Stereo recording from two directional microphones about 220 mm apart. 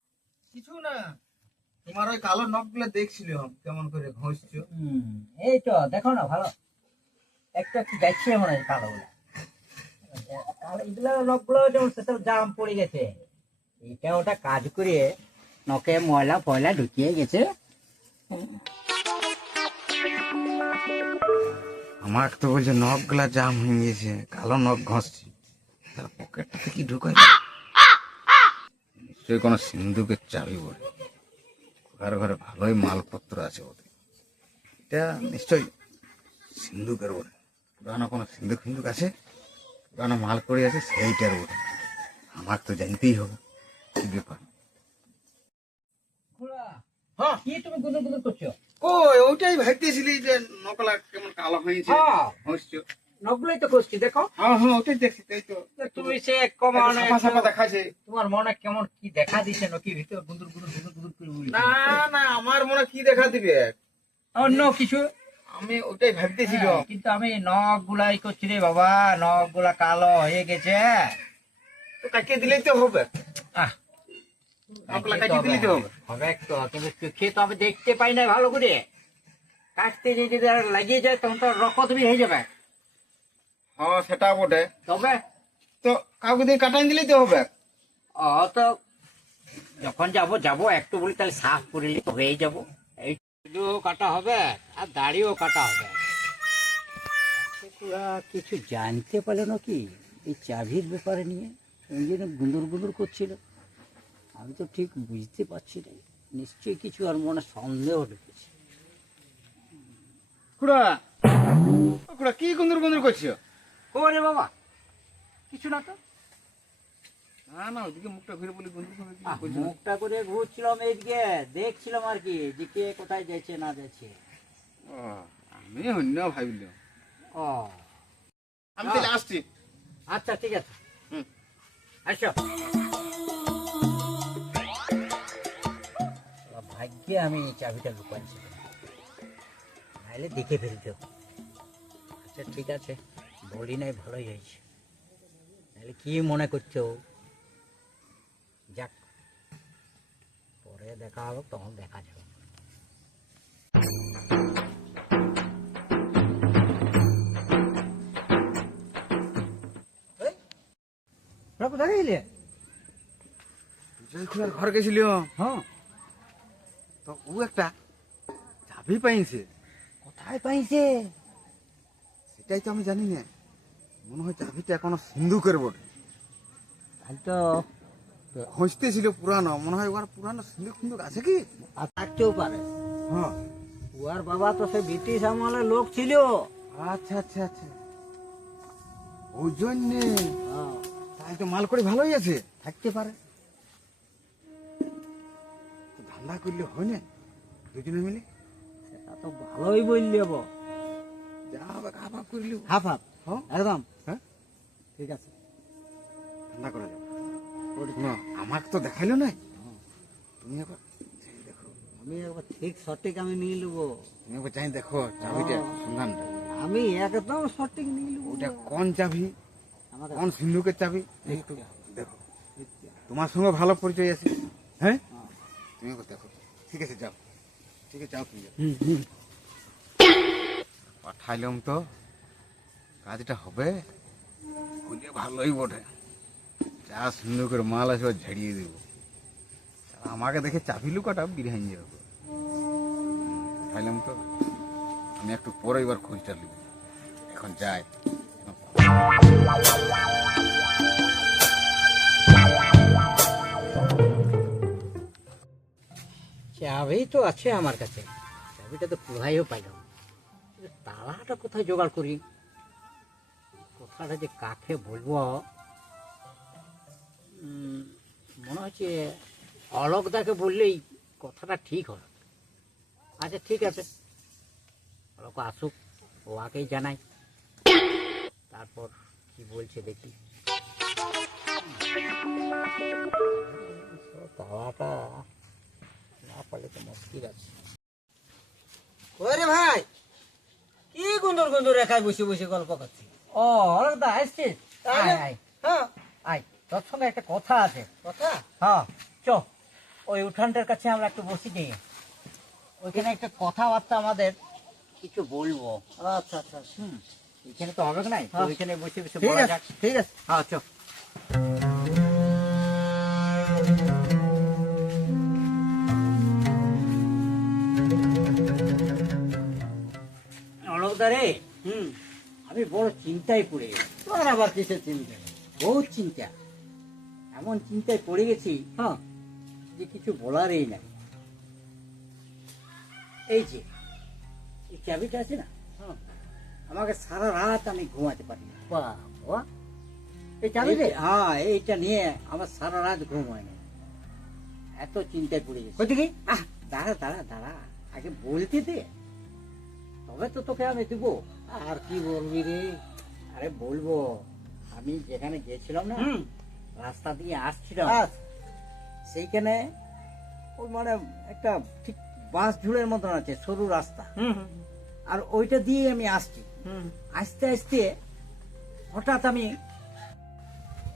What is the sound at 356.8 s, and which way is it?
Speech, 10° right (ahead or behind).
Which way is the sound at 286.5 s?
10° right (ahead or behind).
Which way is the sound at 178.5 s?
15° right (ahead or behind).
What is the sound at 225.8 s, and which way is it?
Speech, 15° right (ahead or behind).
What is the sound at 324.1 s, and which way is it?
Speech, 5° left (ahead or behind).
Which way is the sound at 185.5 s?
Centre (ahead or behind).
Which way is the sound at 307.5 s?
Centre (ahead or behind).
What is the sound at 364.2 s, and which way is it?
Speech, 10° left (ahead or behind).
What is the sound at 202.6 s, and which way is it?
Speech, 10° left (ahead or behind).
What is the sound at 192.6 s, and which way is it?
Speech, 5° left (ahead or behind).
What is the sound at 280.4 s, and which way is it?
Music, centre (ahead or behind).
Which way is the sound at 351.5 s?
Centre (ahead or behind).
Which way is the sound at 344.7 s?
10° right (ahead or behind).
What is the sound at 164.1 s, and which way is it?
Speech, 5° right (ahead or behind).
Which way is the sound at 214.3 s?
10° right (ahead or behind).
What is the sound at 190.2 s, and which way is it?
Music, 5° left (ahead or behind).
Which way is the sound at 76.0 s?
10° left (ahead or behind).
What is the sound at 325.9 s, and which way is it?
Speech, 15° right (ahead or behind).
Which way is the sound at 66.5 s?
5° left (ahead or behind).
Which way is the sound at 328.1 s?
15° right (ahead or behind).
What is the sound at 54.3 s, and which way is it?
A man's voice, 10° right (ahead or behind).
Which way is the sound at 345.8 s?
5° left (ahead or behind).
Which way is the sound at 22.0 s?
5° right (ahead or behind).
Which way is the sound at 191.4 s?
10° right (ahead or behind).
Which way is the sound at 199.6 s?
10° left (ahead or behind).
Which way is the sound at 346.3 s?
15° right (ahead or behind).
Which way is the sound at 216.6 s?
5° left (ahead or behind).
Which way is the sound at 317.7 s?
Centre (ahead or behind).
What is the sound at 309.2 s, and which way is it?
Speech, 5° left (ahead or behind).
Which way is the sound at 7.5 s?
5° left (ahead or behind).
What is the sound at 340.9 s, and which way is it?
Speech, 15° right (ahead or behind).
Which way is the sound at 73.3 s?
10° left (ahead or behind).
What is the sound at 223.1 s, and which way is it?
Speech, 10° right (ahead or behind).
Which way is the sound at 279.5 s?
10° right (ahead or behind).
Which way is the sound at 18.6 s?
Centre (ahead or behind).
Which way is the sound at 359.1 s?
15° right (ahead or behind).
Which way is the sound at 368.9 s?
10° right (ahead or behind).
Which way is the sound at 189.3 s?
10° right (ahead or behind).